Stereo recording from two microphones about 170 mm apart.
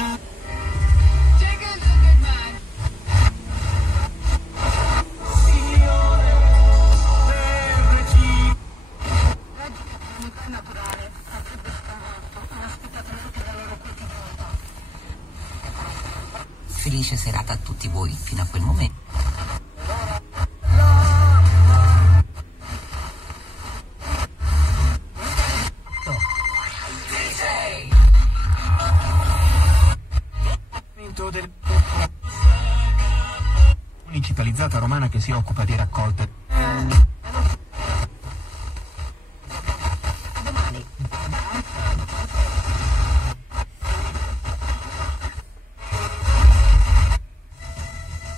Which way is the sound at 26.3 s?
30° right (ahead or behind).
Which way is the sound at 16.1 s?
35° right (ahead or behind).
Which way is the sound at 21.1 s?
30° right (ahead or behind).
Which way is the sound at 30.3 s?
35° right (ahead or behind).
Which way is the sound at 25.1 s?
30° right (ahead or behind).